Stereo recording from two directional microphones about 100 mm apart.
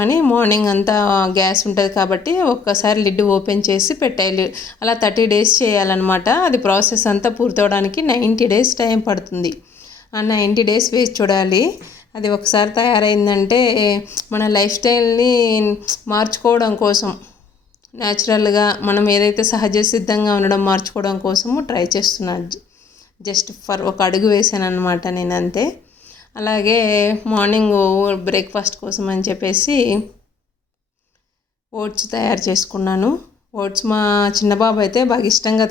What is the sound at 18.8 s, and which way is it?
Speech, 20° left (ahead or behind).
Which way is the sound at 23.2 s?
25° left (ahead or behind).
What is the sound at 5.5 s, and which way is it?
A woman's voice, 25° left (ahead or behind).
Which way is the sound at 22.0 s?
40° left (ahead or behind).